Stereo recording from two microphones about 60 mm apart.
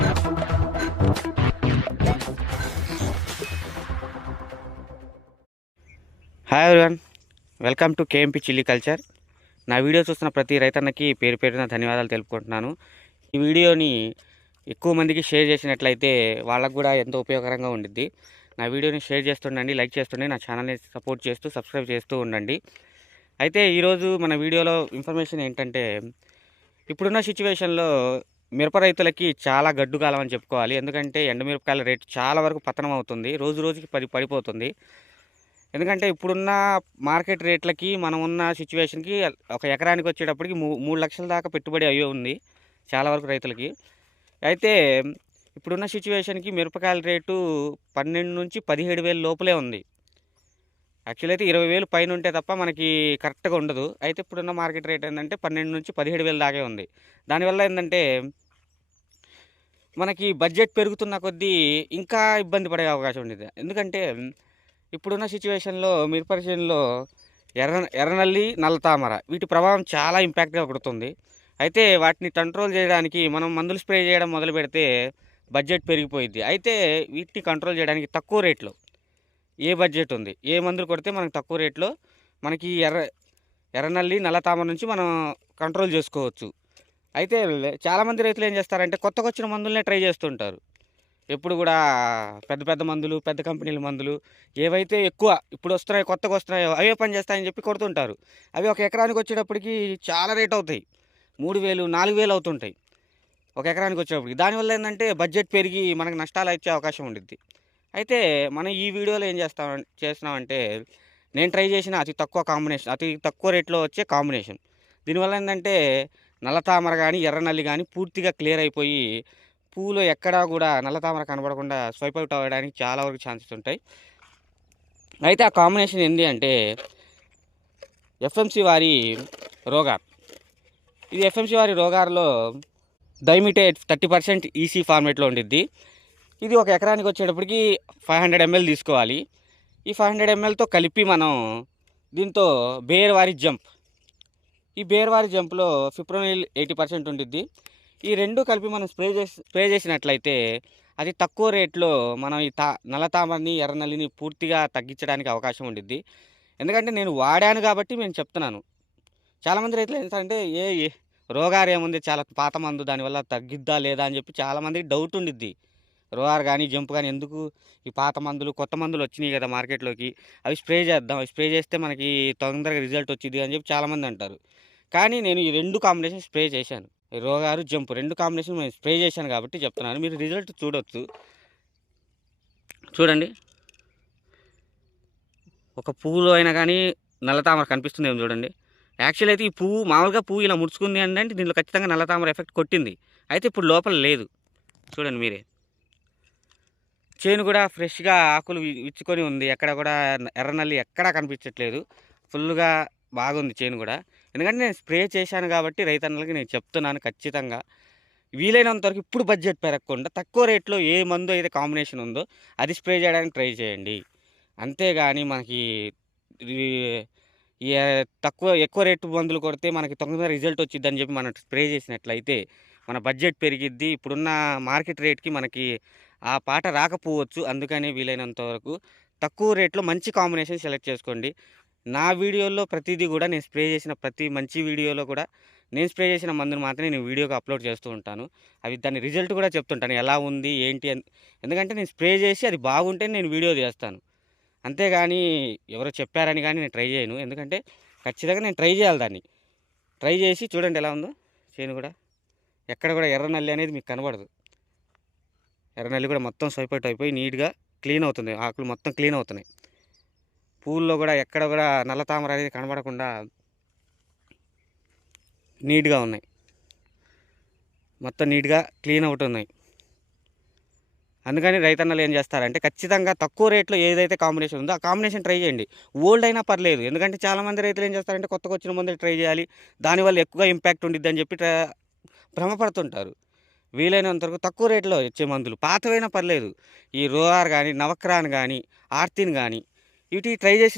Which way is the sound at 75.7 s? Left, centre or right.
Right.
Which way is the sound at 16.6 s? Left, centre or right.
Right.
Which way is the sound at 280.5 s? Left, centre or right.
Right.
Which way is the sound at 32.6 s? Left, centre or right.
Right.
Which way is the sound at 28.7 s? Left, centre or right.
Right.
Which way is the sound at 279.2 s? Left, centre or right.
Right.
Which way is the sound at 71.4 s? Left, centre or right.
Right.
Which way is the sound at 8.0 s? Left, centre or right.
Right.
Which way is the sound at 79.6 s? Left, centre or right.
Right.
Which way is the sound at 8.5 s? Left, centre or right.
Centre.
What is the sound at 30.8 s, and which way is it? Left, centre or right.
Speech, right.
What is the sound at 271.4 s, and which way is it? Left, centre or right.
A man's voice, centre.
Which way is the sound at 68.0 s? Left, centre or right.
Right.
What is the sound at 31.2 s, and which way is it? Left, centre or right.
Speech, right.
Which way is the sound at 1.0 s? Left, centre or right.
Centre.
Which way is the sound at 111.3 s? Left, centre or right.
Right.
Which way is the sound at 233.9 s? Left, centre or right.
Right.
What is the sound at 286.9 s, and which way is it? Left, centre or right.
Speech, right.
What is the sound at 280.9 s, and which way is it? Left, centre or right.
Speech, right.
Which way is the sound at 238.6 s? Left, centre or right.
Right.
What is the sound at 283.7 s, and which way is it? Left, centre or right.
Speech, right.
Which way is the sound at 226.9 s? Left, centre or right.
Right.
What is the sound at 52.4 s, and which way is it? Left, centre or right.
Speech, right.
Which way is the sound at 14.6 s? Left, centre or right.
Right.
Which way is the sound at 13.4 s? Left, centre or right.
Right.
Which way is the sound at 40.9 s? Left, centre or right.
Right.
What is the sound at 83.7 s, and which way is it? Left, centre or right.
A man's voice, right.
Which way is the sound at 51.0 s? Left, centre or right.
Right.